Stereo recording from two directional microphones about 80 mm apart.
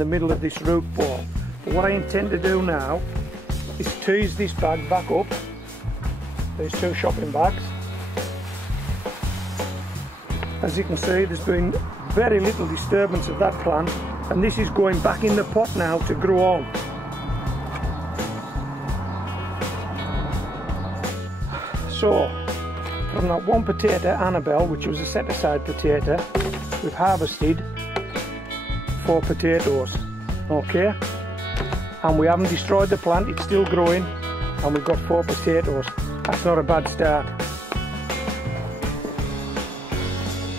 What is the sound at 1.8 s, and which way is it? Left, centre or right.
Speech, right.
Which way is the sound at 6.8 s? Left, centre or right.
Centre.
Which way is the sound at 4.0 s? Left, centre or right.
Right.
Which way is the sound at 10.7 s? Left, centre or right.
Right.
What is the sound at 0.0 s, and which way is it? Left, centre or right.
Speech, right.